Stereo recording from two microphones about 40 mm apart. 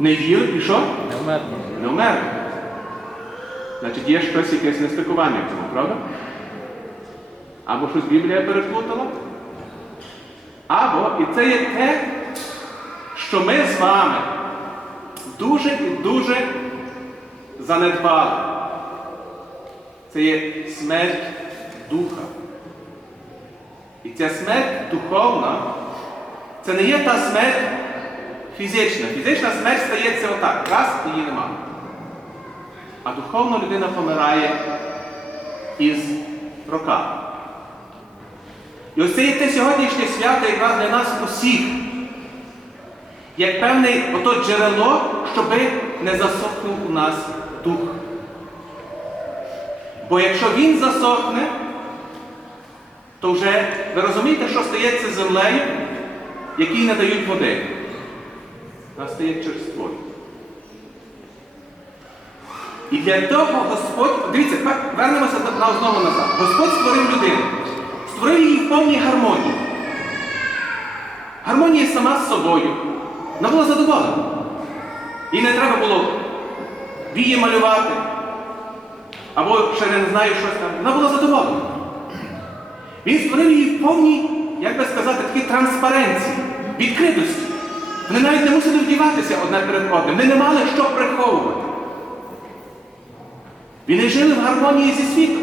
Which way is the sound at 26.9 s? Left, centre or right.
Centre.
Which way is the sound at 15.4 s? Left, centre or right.
Centre.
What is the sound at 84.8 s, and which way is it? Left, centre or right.
A man's voice, centre.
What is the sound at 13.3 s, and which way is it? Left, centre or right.
A man's voice, centre.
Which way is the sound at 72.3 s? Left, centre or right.
Centre.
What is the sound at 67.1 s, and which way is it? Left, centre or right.
Speech, centre.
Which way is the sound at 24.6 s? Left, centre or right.
Centre.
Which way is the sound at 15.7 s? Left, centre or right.
Centre.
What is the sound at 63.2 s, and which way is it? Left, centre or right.
A man's voice, centre.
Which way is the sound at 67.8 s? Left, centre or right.
Centre.